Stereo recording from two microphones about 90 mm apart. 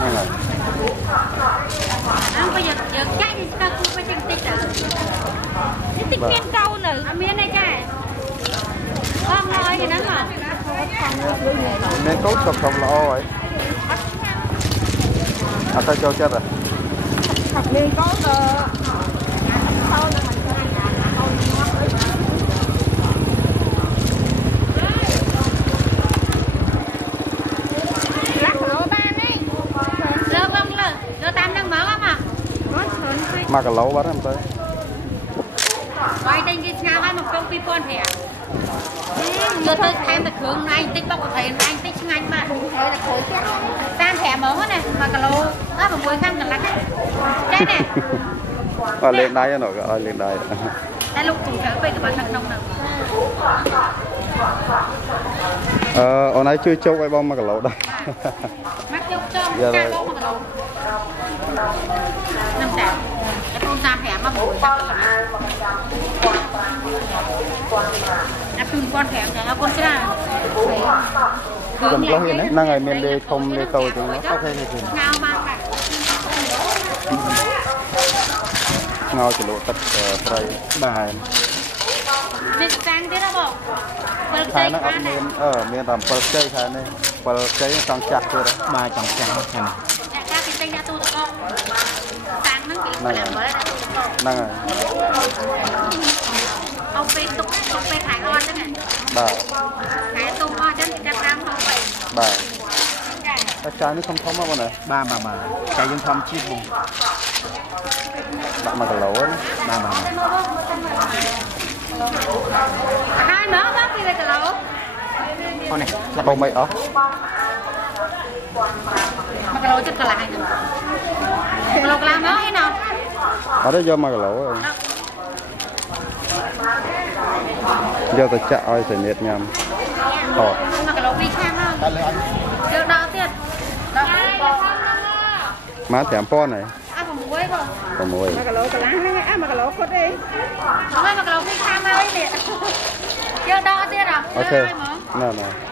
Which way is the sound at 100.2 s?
20° right (ahead or behind).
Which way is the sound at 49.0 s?
20° left (ahead or behind).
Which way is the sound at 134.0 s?
25° right (ahead or behind).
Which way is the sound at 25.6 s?
20° left (ahead or behind).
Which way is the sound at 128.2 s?
20° left (ahead or behind).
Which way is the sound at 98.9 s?
15° left (ahead or behind).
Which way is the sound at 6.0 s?
20° left (ahead or behind).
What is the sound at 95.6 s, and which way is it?
Music, 15° left (ahead or behind).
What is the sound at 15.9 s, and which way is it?
Speech, 15° left (ahead or behind).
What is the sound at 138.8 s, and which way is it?
Speech, 30° right (ahead or behind).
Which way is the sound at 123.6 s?
20° left (ahead or behind).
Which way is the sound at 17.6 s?
25° left (ahead or behind).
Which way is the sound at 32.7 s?
20° left (ahead or behind).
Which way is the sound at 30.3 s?
20° right (ahead or behind).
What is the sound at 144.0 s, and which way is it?
Speech, 10° right (ahead or behind).